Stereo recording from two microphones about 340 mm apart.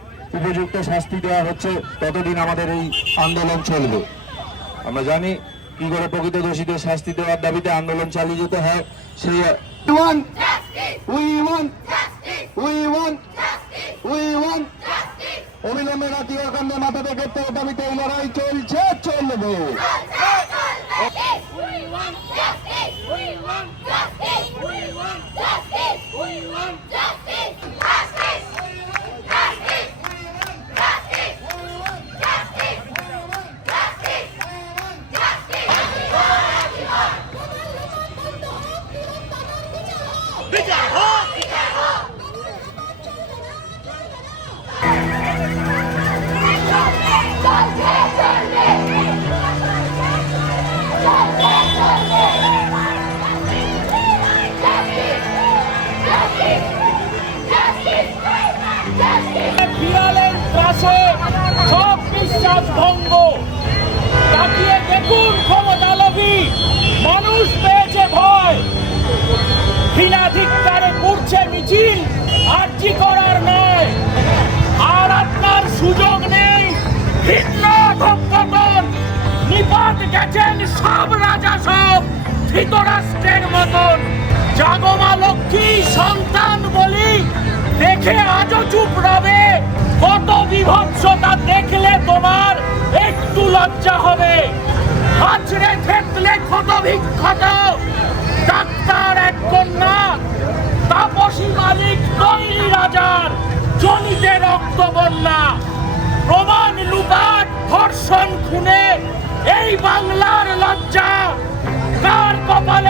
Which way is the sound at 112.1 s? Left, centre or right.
Centre.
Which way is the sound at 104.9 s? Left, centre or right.
Centre.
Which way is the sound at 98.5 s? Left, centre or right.
Centre.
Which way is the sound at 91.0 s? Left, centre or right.
Centre.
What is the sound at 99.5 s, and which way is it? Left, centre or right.
Speech, centre.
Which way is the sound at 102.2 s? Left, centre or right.
Centre.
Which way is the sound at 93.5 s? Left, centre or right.
Centre.